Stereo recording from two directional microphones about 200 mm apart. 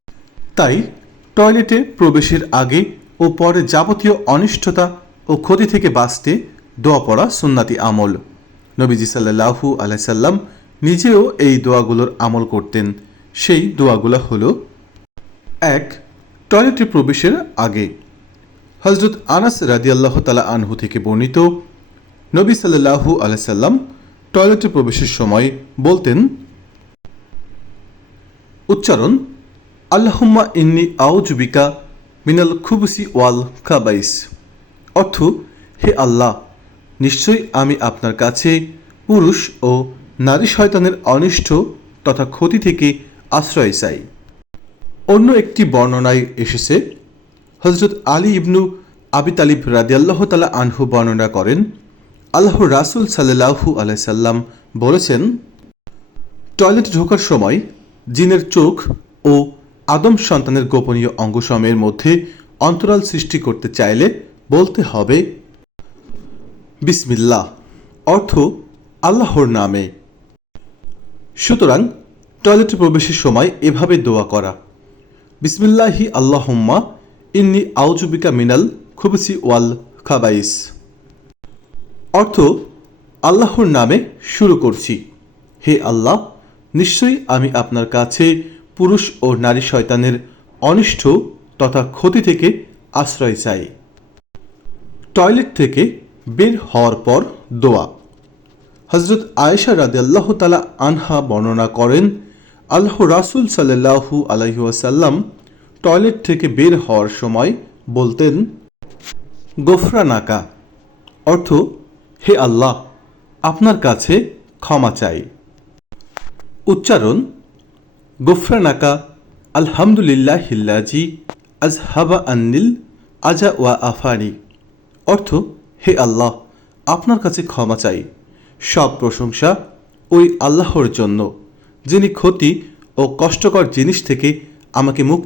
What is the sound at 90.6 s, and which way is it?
A man's voice, 10° left (ahead or behind).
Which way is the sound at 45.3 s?
15° left (ahead or behind).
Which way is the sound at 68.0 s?
15° left (ahead or behind).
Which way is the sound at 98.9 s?
15° left (ahead or behind).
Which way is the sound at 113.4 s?
10° left (ahead or behind).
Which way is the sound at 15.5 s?
15° left (ahead or behind).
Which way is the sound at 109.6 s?
10° left (ahead or behind).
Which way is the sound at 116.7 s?
10° left (ahead or behind).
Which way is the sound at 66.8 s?
10° left (ahead or behind).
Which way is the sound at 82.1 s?
10° left (ahead or behind).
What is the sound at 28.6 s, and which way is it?
Speech, 15° left (ahead or behind).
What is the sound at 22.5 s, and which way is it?
A man's voice, 20° left (ahead or behind).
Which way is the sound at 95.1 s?
10° left (ahead or behind).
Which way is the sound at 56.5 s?
15° left (ahead or behind).